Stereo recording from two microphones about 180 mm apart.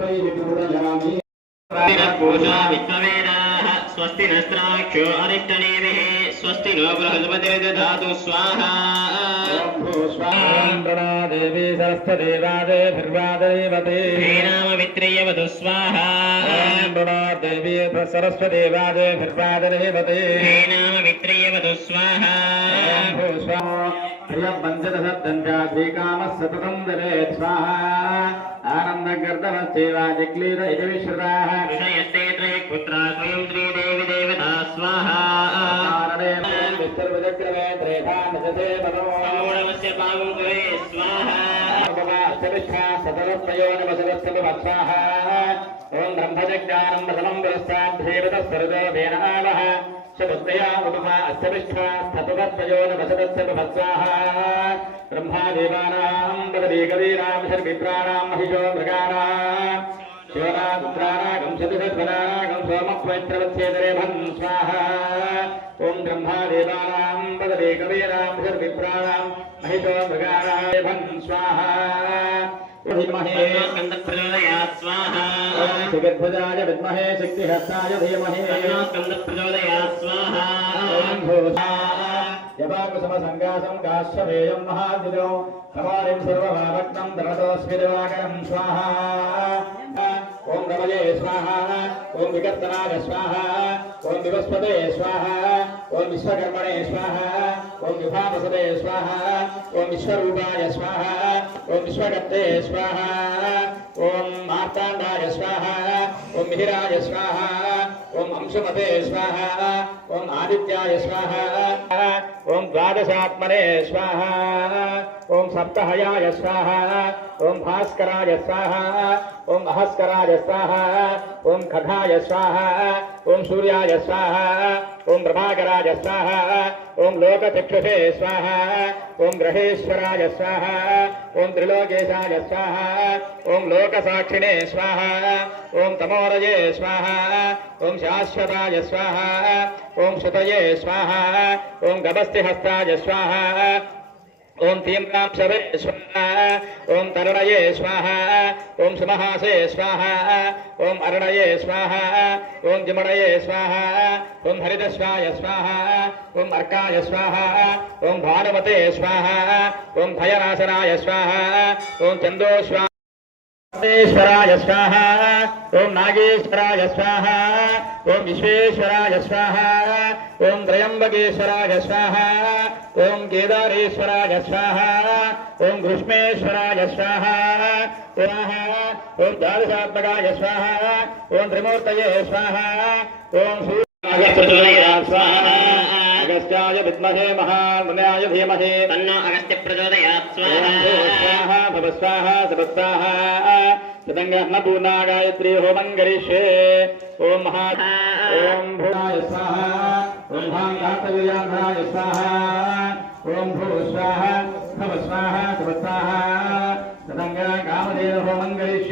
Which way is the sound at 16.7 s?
45° right (ahead or behind).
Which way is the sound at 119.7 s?
25° right (ahead or behind).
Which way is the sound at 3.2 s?
35° right (ahead or behind).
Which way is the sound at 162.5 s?
70° right (ahead or behind).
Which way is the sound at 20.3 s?
25° right (ahead or behind).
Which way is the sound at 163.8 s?
45° right (ahead or behind).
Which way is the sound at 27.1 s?
20° right (ahead or behind).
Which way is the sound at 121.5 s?
35° right (ahead or behind).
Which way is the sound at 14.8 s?
Centre (ahead or behind).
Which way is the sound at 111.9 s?
40° right (ahead or behind).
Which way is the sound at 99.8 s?
40° left (ahead or behind).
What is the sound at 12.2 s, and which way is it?
Chant, 10° left (ahead or behind).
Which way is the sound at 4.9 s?
10° right (ahead or behind).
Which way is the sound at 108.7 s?
45° left (ahead or behind).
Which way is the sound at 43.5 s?
45° right (ahead or behind).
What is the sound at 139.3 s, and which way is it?
Music, 70° right (ahead or behind).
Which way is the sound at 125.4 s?
45° right (ahead or behind).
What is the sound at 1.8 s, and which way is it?
Speech, 20° right (ahead or behind).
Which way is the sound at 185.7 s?
45° right (ahead or behind).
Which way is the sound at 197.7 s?
30° right (ahead or behind).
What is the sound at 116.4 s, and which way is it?
Speech, 50° right (ahead or behind).